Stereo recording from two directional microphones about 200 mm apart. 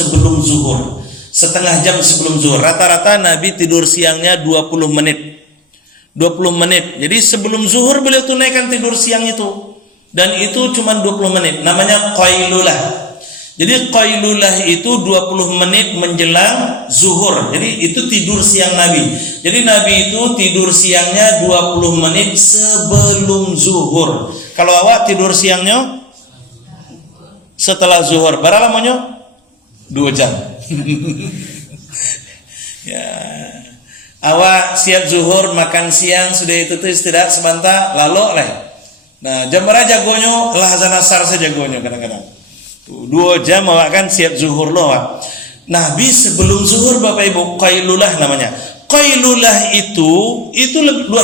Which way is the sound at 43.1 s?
45° left (ahead or behind).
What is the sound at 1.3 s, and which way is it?
A man's voice, 45° left (ahead or behind).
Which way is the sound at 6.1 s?
45° left (ahead or behind).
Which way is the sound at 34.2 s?
45° left (ahead or behind).